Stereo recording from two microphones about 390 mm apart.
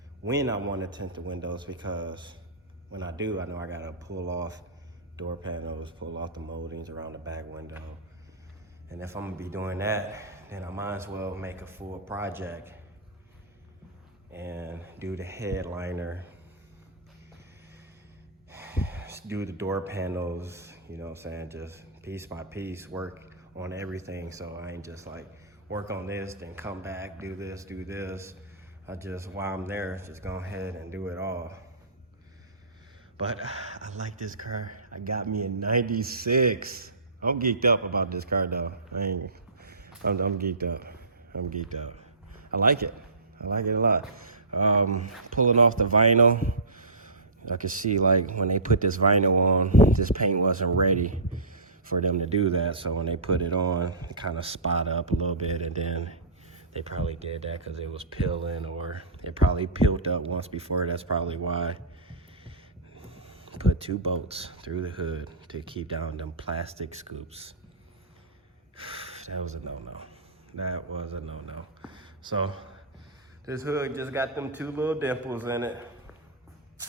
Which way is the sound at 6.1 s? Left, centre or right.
Centre.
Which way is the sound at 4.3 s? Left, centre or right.
Centre.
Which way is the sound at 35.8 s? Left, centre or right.
Right.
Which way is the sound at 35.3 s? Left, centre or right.
Right.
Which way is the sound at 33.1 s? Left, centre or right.
Centre.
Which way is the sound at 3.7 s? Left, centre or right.
Right.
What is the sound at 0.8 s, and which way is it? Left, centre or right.
A man's voice, centre.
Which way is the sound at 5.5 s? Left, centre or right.
Right.